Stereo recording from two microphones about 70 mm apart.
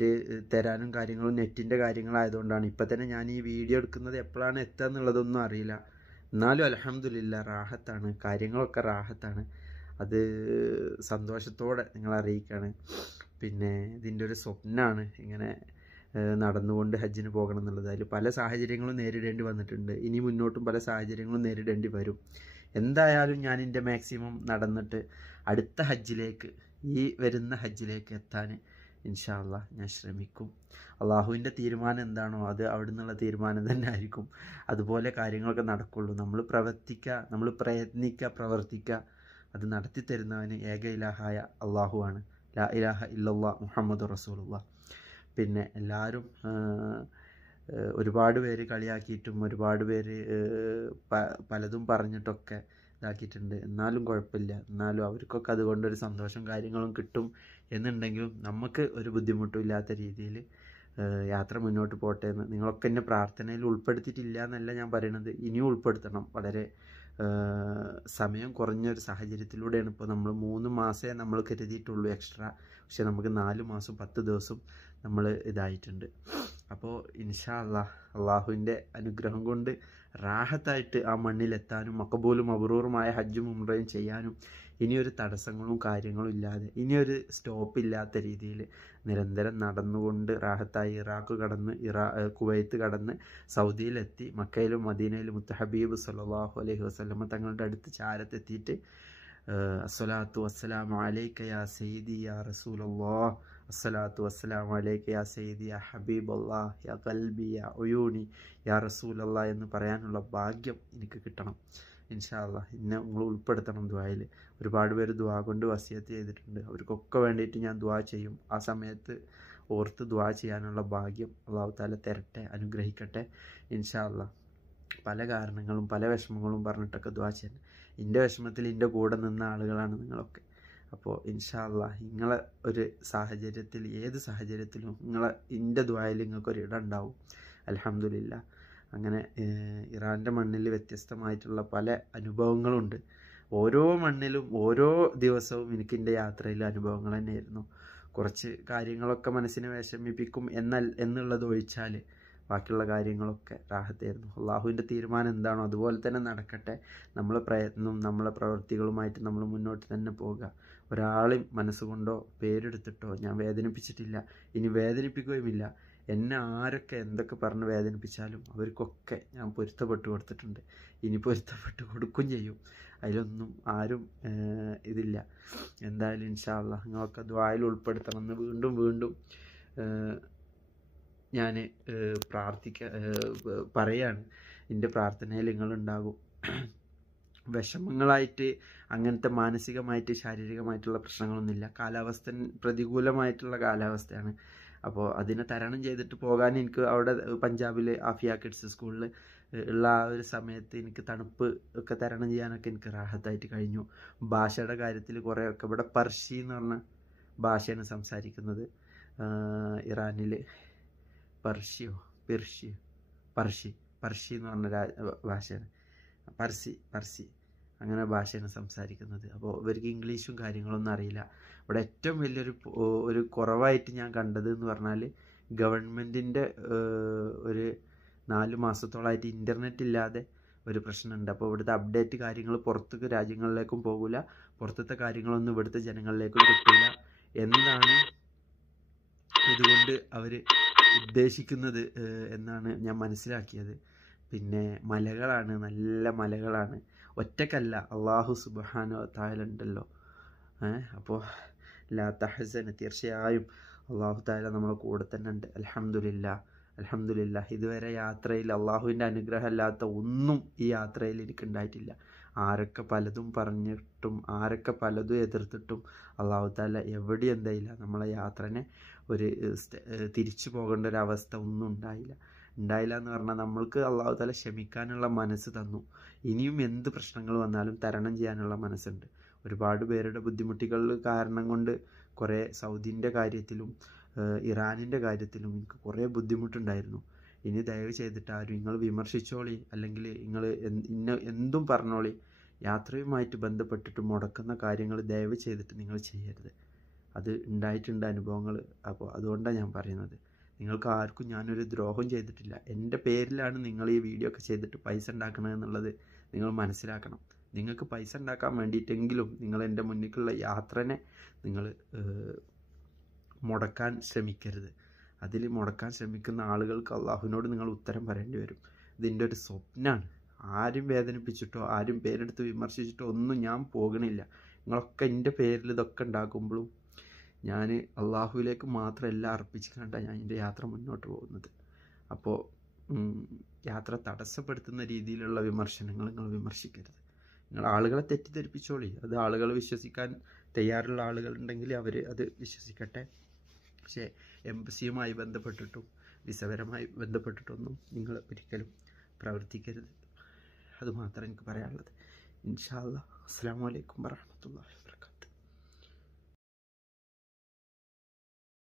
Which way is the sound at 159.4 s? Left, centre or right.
Centre.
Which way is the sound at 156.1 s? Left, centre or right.
Right.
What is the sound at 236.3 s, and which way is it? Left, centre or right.
Speech, centre.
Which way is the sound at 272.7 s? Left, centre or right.
Right.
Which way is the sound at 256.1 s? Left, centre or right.
Right.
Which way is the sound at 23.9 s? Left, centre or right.
Right.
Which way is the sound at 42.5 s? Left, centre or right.
Right.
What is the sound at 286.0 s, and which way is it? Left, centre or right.
Speech, right.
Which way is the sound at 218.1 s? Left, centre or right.
Right.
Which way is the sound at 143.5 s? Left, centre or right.
Right.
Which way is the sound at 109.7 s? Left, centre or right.
Right.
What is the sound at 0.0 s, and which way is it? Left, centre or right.
Speech, right.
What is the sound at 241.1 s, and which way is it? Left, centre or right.
Speech, right.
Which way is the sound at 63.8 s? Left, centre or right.
Right.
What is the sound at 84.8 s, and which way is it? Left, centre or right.
Speech, right.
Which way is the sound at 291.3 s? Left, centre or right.
Right.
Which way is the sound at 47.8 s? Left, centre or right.
Right.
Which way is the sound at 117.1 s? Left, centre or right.
Right.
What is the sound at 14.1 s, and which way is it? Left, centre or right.
Speech, right.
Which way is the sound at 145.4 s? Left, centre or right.
Right.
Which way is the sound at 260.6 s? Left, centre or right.
Right.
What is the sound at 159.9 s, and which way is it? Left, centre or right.
Speech, right.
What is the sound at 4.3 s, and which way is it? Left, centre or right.
Speech, right.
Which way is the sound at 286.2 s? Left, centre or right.
Right.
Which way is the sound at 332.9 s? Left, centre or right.
Right.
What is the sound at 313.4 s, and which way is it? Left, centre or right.
Speech, right.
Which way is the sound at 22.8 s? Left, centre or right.
Right.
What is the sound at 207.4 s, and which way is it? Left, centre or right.
Speech, right.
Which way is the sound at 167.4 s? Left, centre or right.
Right.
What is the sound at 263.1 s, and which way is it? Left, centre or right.
Speech, right.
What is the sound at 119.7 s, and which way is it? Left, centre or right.
Speech, right.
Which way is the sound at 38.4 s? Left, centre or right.
Right.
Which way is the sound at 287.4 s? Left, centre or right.
Right.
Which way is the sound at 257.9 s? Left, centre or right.
Right.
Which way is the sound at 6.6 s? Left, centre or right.
Right.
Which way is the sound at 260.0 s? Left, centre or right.
Right.